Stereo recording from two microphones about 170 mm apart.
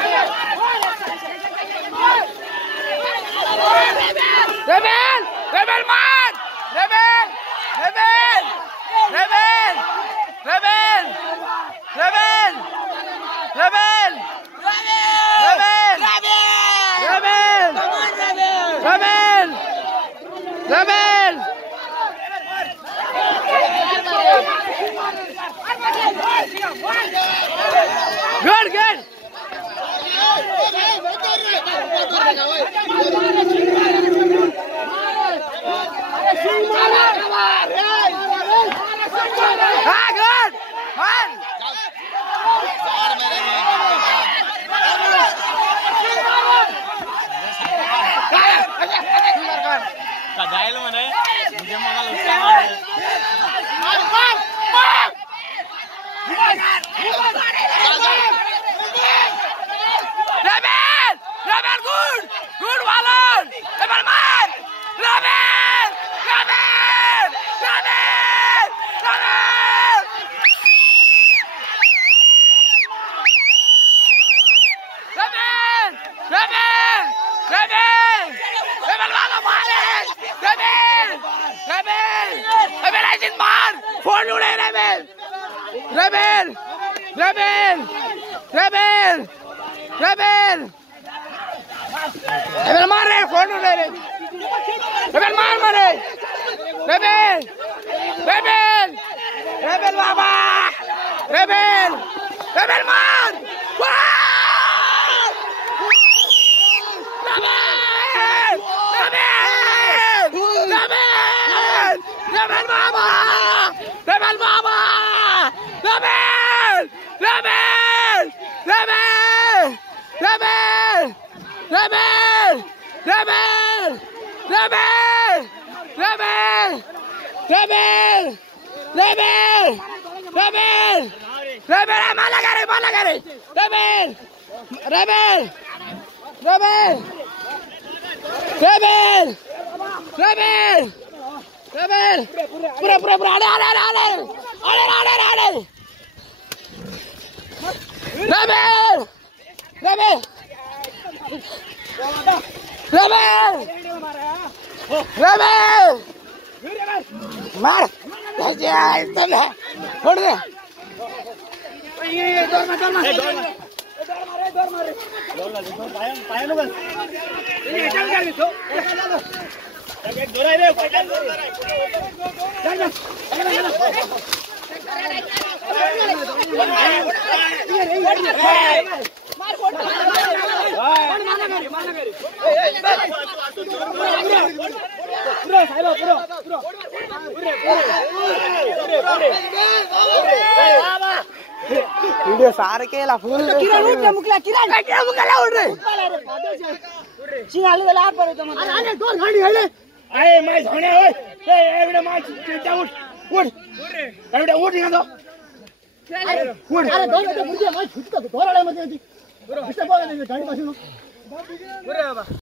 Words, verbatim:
Rebel! Rebel man! Rebel! Rebel! Rebel! Rebel! Rebel! Rebel! Rebel! Rebel! Rebel! Rebel! Good, good! Ah, good! Man! Kagaya lo mana? Dia makan lupa. Bang, bang, bang! Bukan, bukan. Rebel! Rebel good! Good Walon! Rebel man! Rebel! Rebel! Rebel! Rebel! Rebel! Rebel! Rebel! Rebel Walon balik! Rebel! Rebel! Rebel Ajit man! Phone udah Rebel! Rebel! Rebel! Rebel! Rebel! Rebel मार रहे phone उठा रहे Rebel मार मारे Rebel Rebel Rebel बाबा Rebel Rebel मार Rebel Rebel Rebel Rebel बाबा Rebel बाबा Rebel Rebel Rebel Rebel Rebel! Rebel! Rebel! Rebel! Rebel! Rebel! Rebel! Rebel! Mala kare, mala kare! Rebel! Rebel! Rebel! Rebel! Rebel! Rebel! Pura pura pura! Ale ale ale ale ale ale ale! Rebel! Rebel! Rebel! Rebel! मार! ऐसे आए तो ना छोड़ दे! ये ये दौड़ मार दौड़ मार! दौड़ मारे दौड़ मारे! दौड़ मारे दौड़ पायन पायन लोगन! ये चल कर भी तो! एक दौड़ आए रे चल चल चल! मार फोड़! Bro, bro, bro, bro. Video सारे के ला फुल किरण उठ रे मुकला किरण क्या मुकला उठ रे चिंगाली वाला आप पर तो मत अरे दो घंटी हेले आए मैं झोने ओए ए एवडे मार चिंता उठ उठ एवडे उठ यहां तो उठ अरे दो तो मुझे मैं छुट तो धोराळे मध्ये होती बरो इसे बोला नाही घंटी पासून बरो बाबा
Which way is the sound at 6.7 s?
20° left (ahead or behind).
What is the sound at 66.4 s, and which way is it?
Crowd, 20° left (ahead or behind).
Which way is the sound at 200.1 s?
55° right (ahead or behind).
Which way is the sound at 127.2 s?
45° left (ahead or behind).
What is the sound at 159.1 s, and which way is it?
Speech, 40° left (ahead or behind).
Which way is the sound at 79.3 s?
10° right (ahead or behind).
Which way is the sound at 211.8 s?
5° right (ahead or behind).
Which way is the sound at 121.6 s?
25° left (ahead or behind).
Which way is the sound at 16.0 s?
40° left (ahead or behind).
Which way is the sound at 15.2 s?
40° left (ahead or behind).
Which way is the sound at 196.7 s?
20° right (ahead or behind).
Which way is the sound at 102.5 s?
15° left (ahead or behind).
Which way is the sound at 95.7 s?
15° left (ahead or behind).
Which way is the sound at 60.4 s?
10° left (ahead or behind).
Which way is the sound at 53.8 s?
5° left (ahead or behind).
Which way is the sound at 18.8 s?
10° left (ahead or behind).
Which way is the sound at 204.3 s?
50° right (ahead or behind).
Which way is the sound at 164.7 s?
30° left (ahead or behind).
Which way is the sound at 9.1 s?
10° left (ahead or behind).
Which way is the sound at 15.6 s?
15° left (ahead or behind).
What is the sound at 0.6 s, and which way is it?
Run, 25° right (ahead or behind).